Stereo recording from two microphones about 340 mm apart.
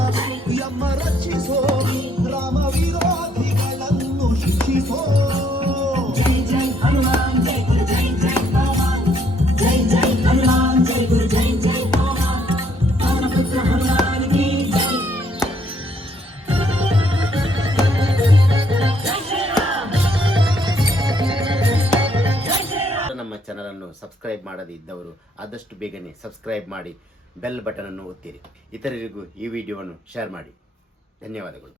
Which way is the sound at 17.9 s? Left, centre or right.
Centre.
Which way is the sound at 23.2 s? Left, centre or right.
Centre.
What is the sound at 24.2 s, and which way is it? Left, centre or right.
Speech, centre.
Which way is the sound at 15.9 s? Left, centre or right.
Centre.